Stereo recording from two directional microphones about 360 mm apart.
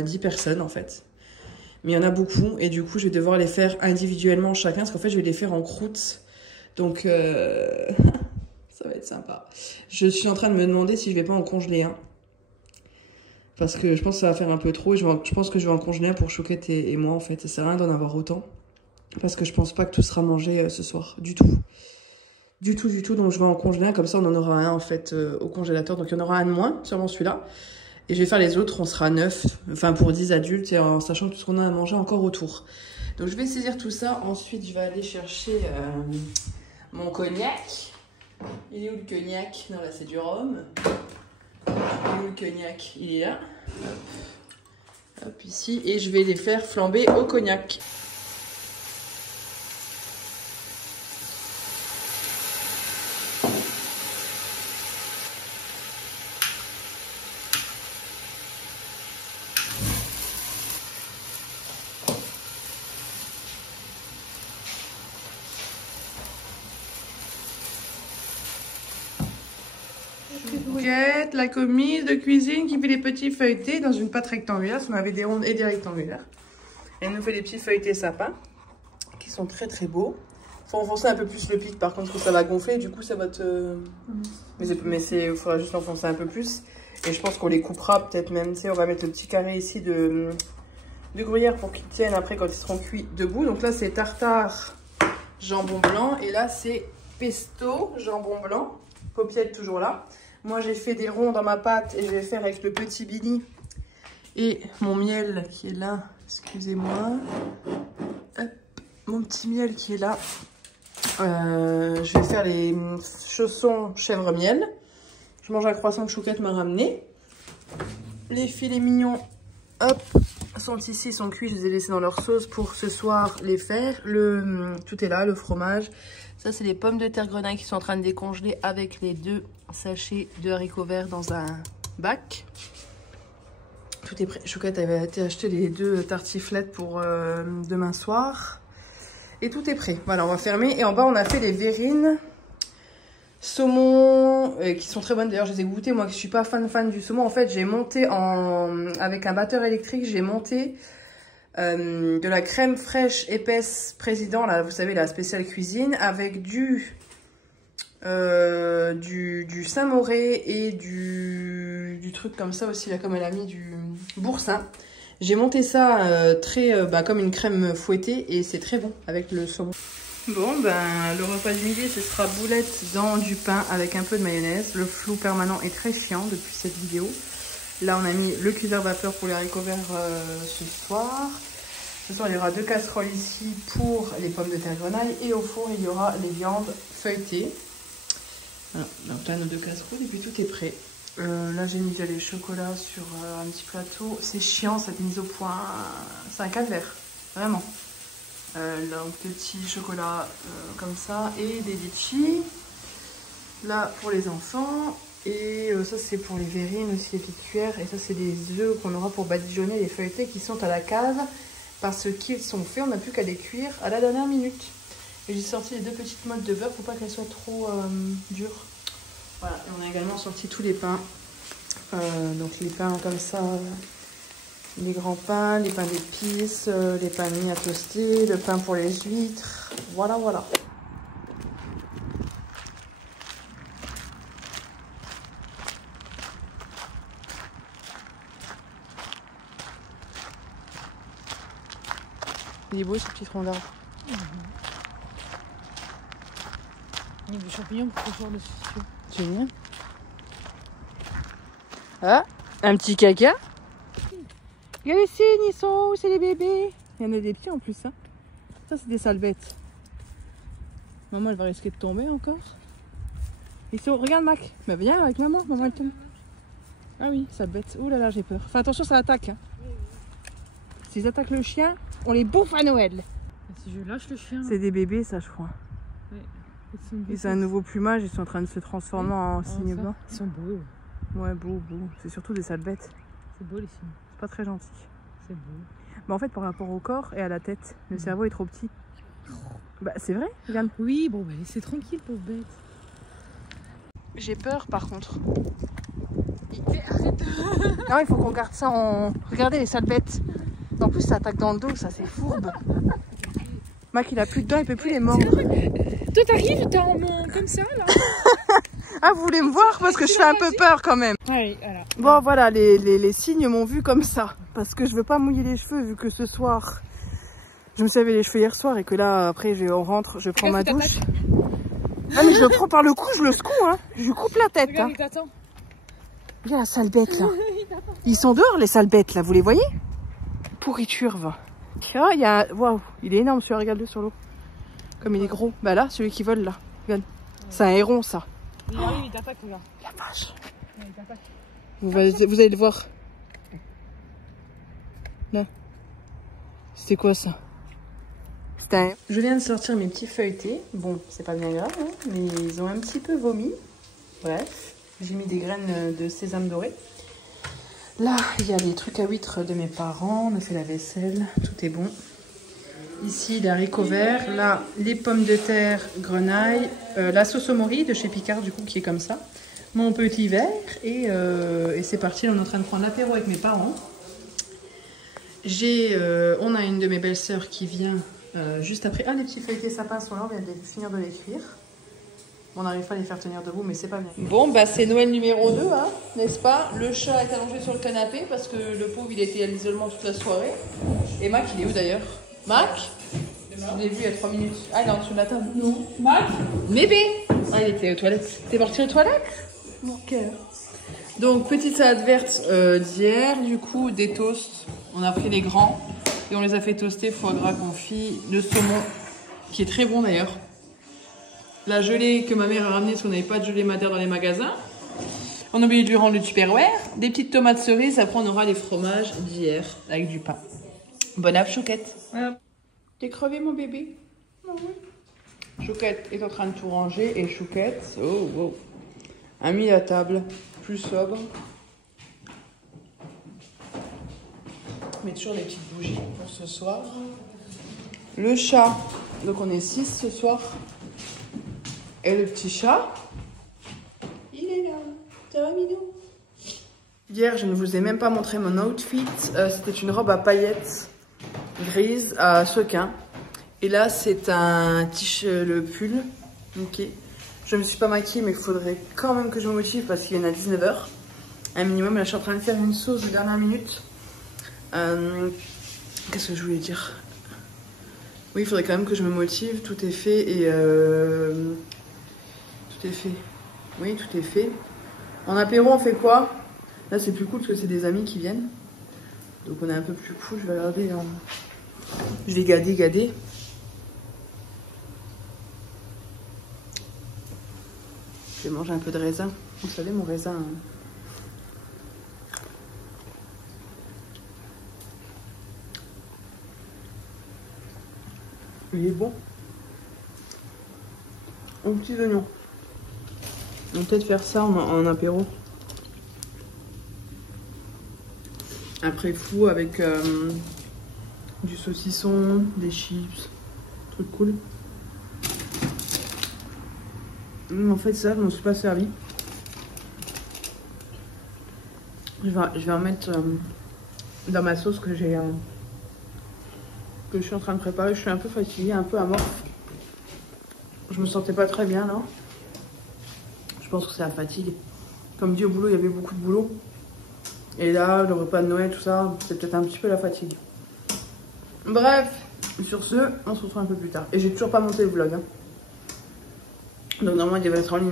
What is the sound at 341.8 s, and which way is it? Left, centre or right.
A man's voice, left.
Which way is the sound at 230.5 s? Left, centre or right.
Centre.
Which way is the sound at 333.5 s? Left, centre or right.
Centre.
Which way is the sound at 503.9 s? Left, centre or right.
Centre.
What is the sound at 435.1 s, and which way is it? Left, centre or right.
A man's voice, centre.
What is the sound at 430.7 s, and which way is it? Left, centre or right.
A man's voice, centre.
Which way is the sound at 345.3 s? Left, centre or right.
Left.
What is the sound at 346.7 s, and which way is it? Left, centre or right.
A man's voice, left.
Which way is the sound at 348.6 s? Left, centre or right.
Centre.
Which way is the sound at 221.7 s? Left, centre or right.
Centre.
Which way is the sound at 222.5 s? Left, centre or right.
Centre.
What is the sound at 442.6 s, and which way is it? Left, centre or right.
Speech, right.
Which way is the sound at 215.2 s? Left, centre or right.
Centre.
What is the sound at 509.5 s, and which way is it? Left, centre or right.
Speech, centre.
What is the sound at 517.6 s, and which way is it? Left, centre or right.
Speech, centre.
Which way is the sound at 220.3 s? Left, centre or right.
Centre.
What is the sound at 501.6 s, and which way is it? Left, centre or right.
Speech, centre.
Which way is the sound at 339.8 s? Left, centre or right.
Centre.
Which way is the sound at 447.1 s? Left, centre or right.
Centre.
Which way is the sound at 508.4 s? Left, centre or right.
Centre.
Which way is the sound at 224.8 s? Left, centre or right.
Centre.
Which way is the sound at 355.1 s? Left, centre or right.
Centre.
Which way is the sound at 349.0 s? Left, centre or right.
Centre.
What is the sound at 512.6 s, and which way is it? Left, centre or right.
Speech, centre.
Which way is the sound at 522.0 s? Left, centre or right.
Centre.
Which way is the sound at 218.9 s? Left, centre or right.
Centre.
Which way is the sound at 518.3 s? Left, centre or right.
Centre.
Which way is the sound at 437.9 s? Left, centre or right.
Centre.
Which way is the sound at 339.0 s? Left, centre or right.
Centre.